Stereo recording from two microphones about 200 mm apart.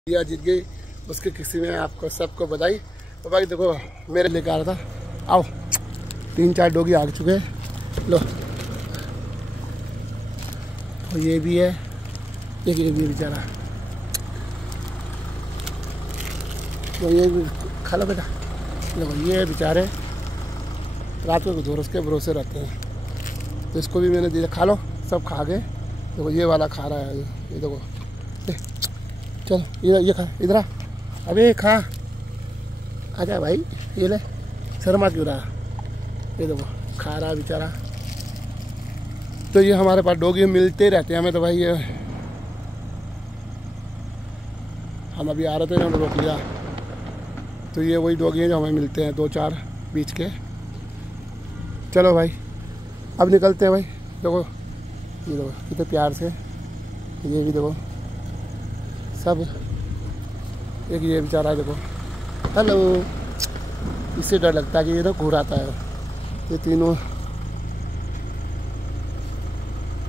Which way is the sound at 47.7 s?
Centre (ahead or behind).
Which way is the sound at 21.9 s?
Centre (ahead or behind).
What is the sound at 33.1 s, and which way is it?
Speech, 15° right (ahead or behind).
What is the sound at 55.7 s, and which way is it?
Speech, 10° right (ahead or behind).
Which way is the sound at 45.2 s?
5° right (ahead or behind).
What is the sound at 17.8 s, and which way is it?
A man's voice, 15° right (ahead or behind).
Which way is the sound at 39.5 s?
Centre (ahead or behind).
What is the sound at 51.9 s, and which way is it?
Speech, 15° right (ahead or behind).